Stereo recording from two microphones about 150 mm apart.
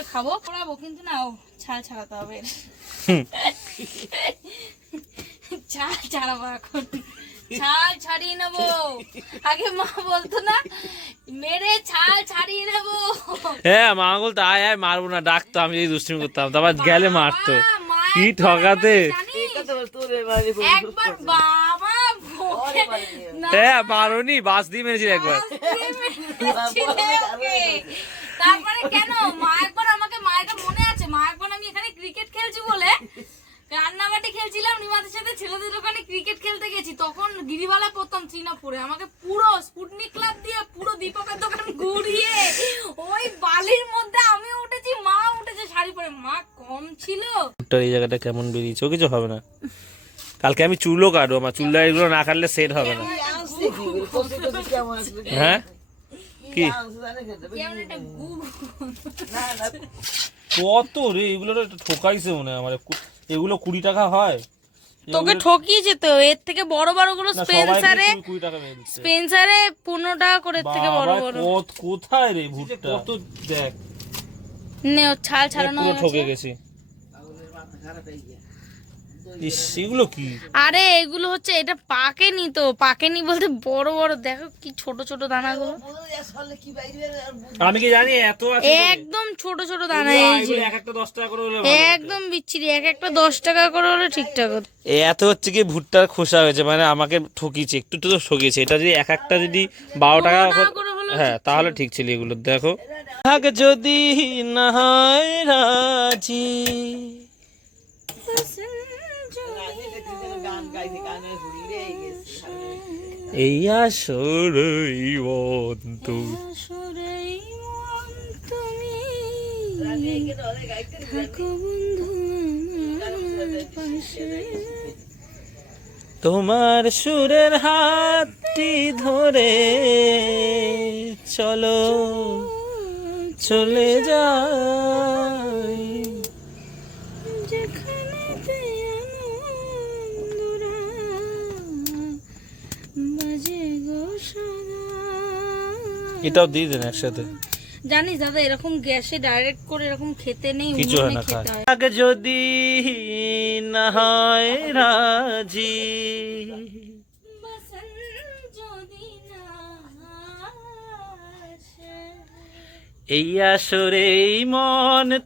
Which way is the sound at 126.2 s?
10° right (ahead or behind).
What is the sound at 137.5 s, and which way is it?
Music, 90° right.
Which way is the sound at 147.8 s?
90° right.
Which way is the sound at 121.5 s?
70° right (ahead or behind).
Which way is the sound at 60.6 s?
30° right (ahead or behind).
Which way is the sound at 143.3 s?
90° right.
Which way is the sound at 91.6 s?
5° right (ahead or behind).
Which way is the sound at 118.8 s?
90° right.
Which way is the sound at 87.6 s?
45° right (ahead or behind).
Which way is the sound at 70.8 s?
5° right (ahead or behind).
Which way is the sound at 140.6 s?
75° right (ahead or behind).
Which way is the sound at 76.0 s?
60° right (ahead or behind).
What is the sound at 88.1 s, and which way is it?
Speech, 90° right.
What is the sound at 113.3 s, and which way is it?
Speech, 20° right (ahead or behind).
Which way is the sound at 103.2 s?
5° right (ahead or behind).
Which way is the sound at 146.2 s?
10° right (ahead or behind).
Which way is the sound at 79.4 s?
50° right (ahead or behind).